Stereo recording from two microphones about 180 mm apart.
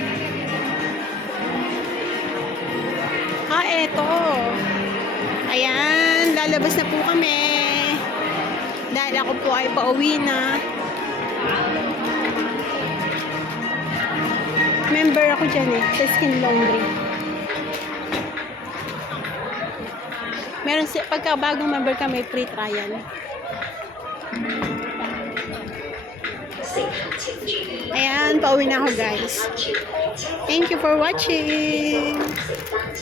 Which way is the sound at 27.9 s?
10° right (ahead or behind).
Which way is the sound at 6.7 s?
25° left (ahead or behind).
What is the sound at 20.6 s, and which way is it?
A woman's voice, centre (ahead or behind).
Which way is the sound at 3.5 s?
5° left (ahead or behind).